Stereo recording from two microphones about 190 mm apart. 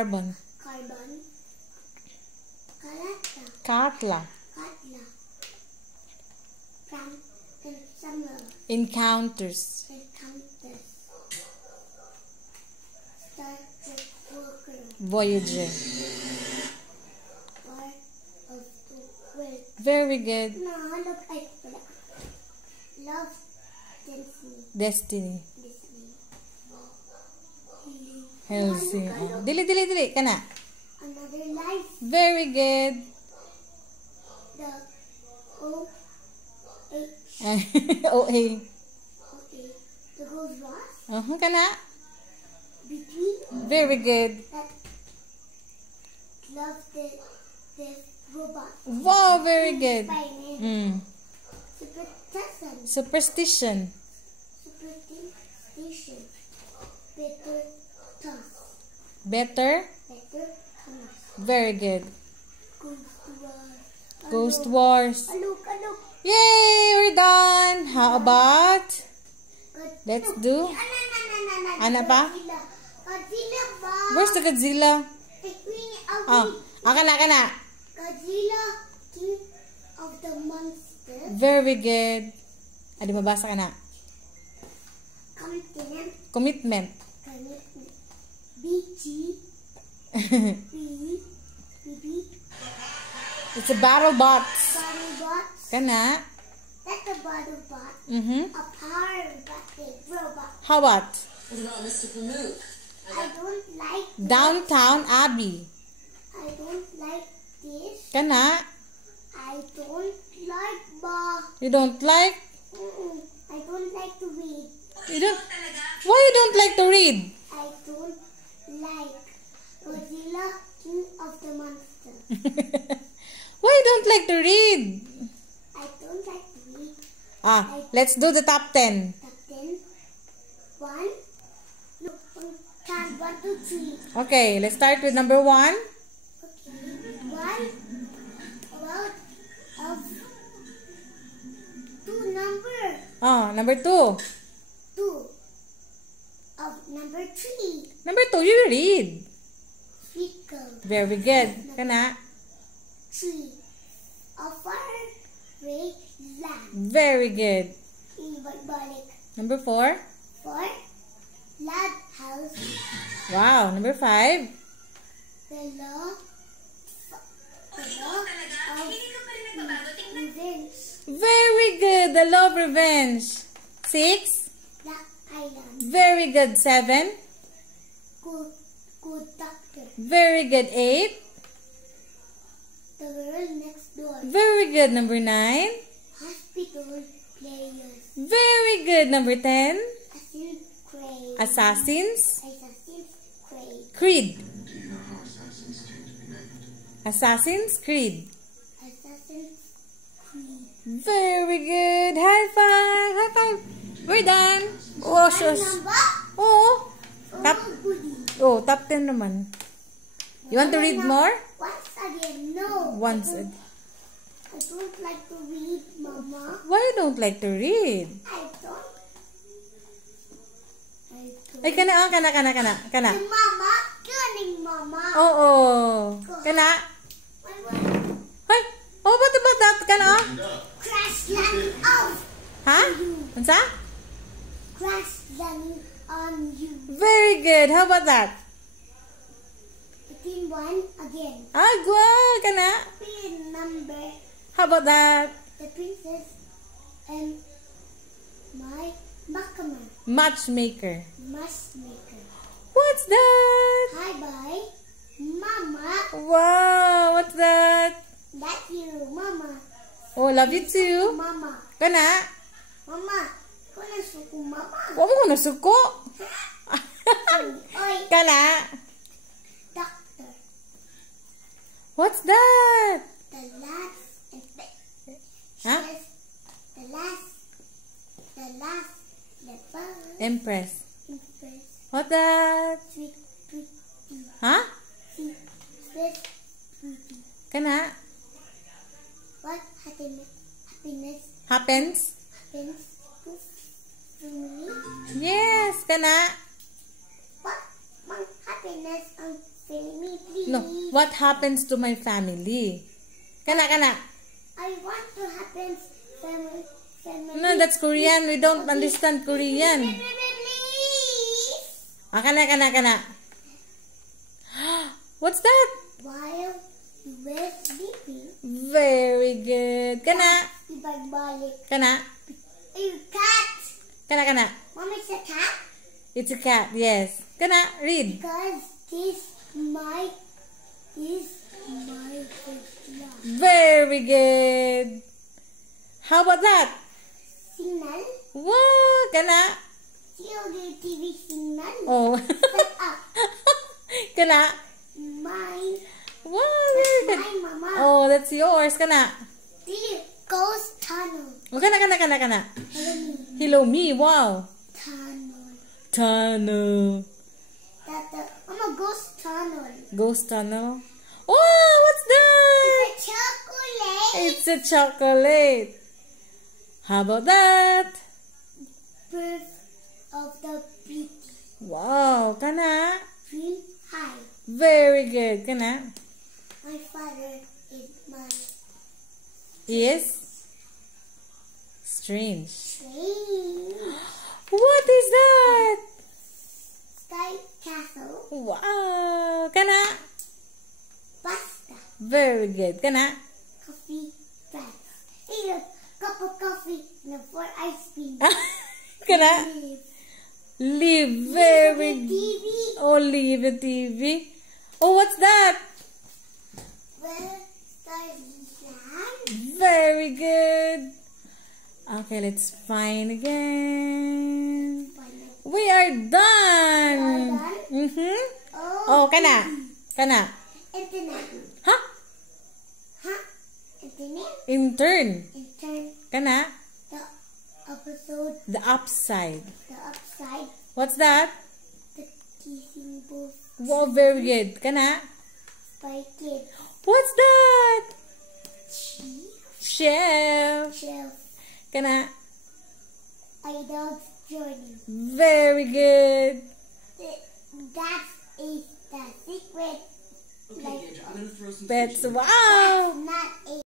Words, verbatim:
Carbon. Carbon. Katla. Katla. From in summer. Encounters. Encounters. Star Trek worker. Voyager. Part of the world. Very good. No, look, I love Destiny. Destiny. Healthy. Oh. Dili, dili, dili. Kana. Another life. Very good. The O H. O A. O A. The goes Ross. Uh-huh. Kana. Between. Very good. That love the, the robot. Wow, very good. Mm. Superstition. Superstition. Superstition. Better. Better? Better. Very good. Ghost Wars. Look, look. Yay! We're done. How about? Let's do. Ano pa? Where's the Godzilla? Ah, aka na, aka na. Godzilla, King of the Monsters. Very good. Ah, di mabasa ka na. Commitment. Commitment. B G B B It's a battle bot. Battle bots. Kana? That's a battle bot. Mm-hmm. A power-botted robot. How about? What about Mister Famook? I don't like this. Downtown Abbey. I don't like this. Kana? I don't like ba. You don't like? Mm-mm. I don't like to read. You don't? Why you don't like to read? I don't like Godzilla, King of the Monsters. Why you don't like to read? I don't like to read. Ah, I let's do the top ten. Top ten. One. Look, count one, two, three. Okay, let's start with number one. Okay, one. About of two number. Ah, number two. Two. Of number three. Number two, you read. Fickle. Very good. Kana? Three. A far away land. Very good. Number four. Four. Lab house. Wow. Number five. The law. The law of revenge. Very good. The law of revenge. Six. Black Island. Very good. Seven. Good, good doctor. Very good. Eight. The world next door. Very good. Number nine. Hospital players. Very good. Number ten. Assassin's Creed. Assassins. Assassin's Creed. Creed. Do you know how Assassin's came to be named? Assassin's Creed. Assassin's Creed. Very good. High five. High five. We're done. Oh, shush. Oh. Top, oh, top ten naman. You want to read more? Once again, no. Once again. I don't like to read, Mama. Why you don't like to read? I don't. I don't. Ay, kana, kana, kana, kana, kana. Ay, Mama, kaning Mama. Oo. Kana. Ay, oh, ba't ba that? Kana, oh? Crash landing off. Ha? Ansa? Crash landing on you. Very good. How about that? Pin one again. Agwa kana. Pin number. How about that? The princess and my Backman. Matchmaker. Matchmaker. What's that? Hi bye, Mama. Wow, what's that? That's you, Mama. Oh, love you too. Mama. Kana? Mama. Kuna suko, Mama. Wa mo kuna suko? Oy. Kana? Doctor. What's that? The last huh? The last the last leper. Empress. Empress. What's that? Sweet pretty. Huh? Sweet pretty. Kana? What happiness happiness happens? Happens to me? Yes, kana? What my happiness and family? No, what happens to my family? Kana kana? I want to happen family family. No, that's Korean. We don't okay. understand Korean. Please. Ah, kana kana kana. What's that? While you were sleeping. Very good. Kana? Ibalik. Kana? You cat. Kana kana? Mom, it's a cat? It's a cat, yes. Kana? Read. Because this my this my first love. Very good. How about that? Signal. Wow, kana? C O D T V signal. Oh. Step up. Kana? Mine. Wow, very good. My mama. Oh, that's yours. Kana? The ghost tunnel. Oh, kana kana kana kana. Hello me. Hello me. Wow. Tunnel. Tunnel. That the I'm a ghost tunnel. Ghost tunnel. Oh, what's that? It's a chocolate. It's a chocolate. How about that? Birth of the beach. Wow, kana? Dream high. Very good, kana? My father is my is strange. Strange. What is that? Sky castle. Wow, kana? Pasta. Very good, kana? Coffee fast. Hey, a cup of coffee and four ice cream. Kana? Leave. Very good. Oh, leave the T V. Oh, what's that? Where stars land. Very good. Okay, let's find again. We are done. Mm-hmm. Oh, oh kana? Kana? Internet. Huh? Huh? Internet? Intern. Intern. Kana? The episode. The upside. The upside. What's that? The kissing booth. Wow, very good. Kana? Spy Kids. What's that? Chief. Chef. Chef. Kana? iDog's Journey. Very good. That is the secret. Okay, like, I'm gonna throw some Pets. Wow. That's not a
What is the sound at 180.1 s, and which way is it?
A woman's voice, 65° left (ahead or behind).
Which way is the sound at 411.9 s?
60° left (ahead or behind).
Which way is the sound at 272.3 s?
50° left (ahead or behind).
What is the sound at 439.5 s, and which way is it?
Female singing, 65° left (ahead or behind).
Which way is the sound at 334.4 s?
60° left (ahead or behind).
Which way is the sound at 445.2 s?
65° left (ahead or behind).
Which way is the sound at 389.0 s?
30° left (ahead or behind).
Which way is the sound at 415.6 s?
60° left (ahead or behind).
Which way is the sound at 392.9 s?
60° left (ahead or behind).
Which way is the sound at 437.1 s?
60° left (ahead or behind).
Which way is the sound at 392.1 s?
65° left (ahead or behind).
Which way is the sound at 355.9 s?
25° left (ahead or behind).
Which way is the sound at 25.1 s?
20° left (ahead or behind).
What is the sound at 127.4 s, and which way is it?
A woman's voice, 30° left (ahead or behind).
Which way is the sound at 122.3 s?
35° left (ahead or behind).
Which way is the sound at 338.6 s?
60° left (ahead or behind).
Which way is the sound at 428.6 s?
60° left (ahead or behind).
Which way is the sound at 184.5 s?
70° left (ahead or behind).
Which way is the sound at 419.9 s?
55° left (ahead or behind).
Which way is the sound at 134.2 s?
50° left (ahead or behind).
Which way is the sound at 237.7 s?
20° left (ahead or behind).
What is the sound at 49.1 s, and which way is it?
Speech, 25° left (ahead or behind).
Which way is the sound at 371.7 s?
60° left (ahead or behind).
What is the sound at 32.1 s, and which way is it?
A woman's voice, 25° left (ahead or behind).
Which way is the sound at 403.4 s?
65° left (ahead or behind).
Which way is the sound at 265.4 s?
20° left (ahead or behind).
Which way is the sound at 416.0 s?
60° left (ahead or behind).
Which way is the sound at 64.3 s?
30° left (ahead or behind).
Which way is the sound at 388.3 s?
35° left (ahead or behind).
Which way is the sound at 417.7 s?
30° left (ahead or behind).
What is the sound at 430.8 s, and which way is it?
A woman's voice, 60° left (ahead or behind).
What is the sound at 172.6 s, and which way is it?
A woman's voice, 65° left (ahead or behind).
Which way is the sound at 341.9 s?
25° left (ahead or behind).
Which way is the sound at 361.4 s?
55° left (ahead or behind).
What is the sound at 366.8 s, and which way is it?
Female singing, 25° left (ahead or behind).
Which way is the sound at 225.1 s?
20° left (ahead or behind).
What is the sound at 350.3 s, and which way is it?
Child singing, centre (ahead or behind).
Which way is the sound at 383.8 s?
60° left (ahead or behind).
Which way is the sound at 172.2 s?
65° left (ahead or behind).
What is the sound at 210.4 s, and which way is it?
A woman's voice, 15° left (ahead or behind).